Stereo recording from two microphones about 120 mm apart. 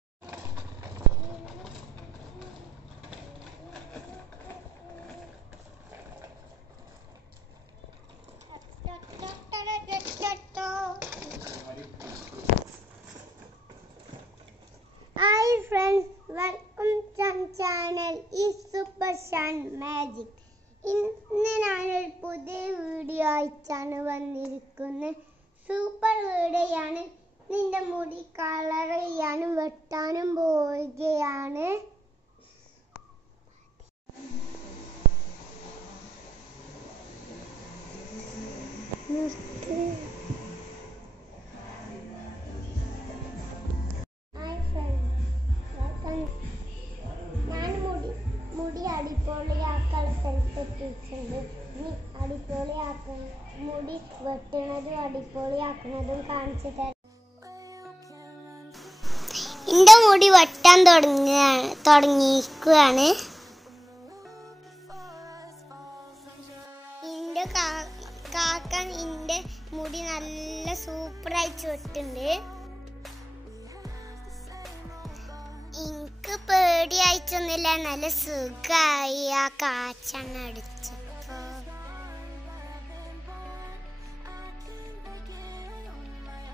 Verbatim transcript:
Hi friends, welcome to our channel is Super Sun Magic. ഇന്ന് ഞാനൊരു പുതിയ video ആയിട്ടാണ് വന്നിരിക്കുന്നത്. സൂപ്പർ വീഡിയോയാണ്. നിന്റെ മുടി കളർ ചെയ്യാനും വെട്ടാനും പോവുകയാണ്. മുടി അടിപൊളിയാക്കാൻ സെൽഫെത്തിയിട്ടുണ്ട്. ഇനി അടിപൊളിയാക്കണം, മുടി വെട്ടുന്നതും അടിപൊളിയാക്കുന്നതും കാണിച്ചു തരാം. എൻ്റെ മുടി വെട്ടാൻ തുടങ്ങിയാണ് തുടങ്ങിയിരിക്കുകയാണ്. എൻ്റെ കാക്കൻ എൻ്റെ മുടി നല്ല സൂപ്പറായിട്ട് വെട്ടുണ്ട്. എനിക്ക് പേടിയായിട്ടൊന്നുമില്ല, നല്ല സുഖമായി ആ കാച്ചെണ്ണ അടിച്ചപ്പോ.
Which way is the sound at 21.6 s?
10° right (ahead or behind).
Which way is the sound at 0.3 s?
20° right (ahead or behind).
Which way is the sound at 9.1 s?
30° right (ahead or behind).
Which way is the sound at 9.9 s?
25° right (ahead or behind).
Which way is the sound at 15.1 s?
40° right (ahead or behind).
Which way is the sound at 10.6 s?
Centre (ahead or behind).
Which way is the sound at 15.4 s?
20° right (ahead or behind).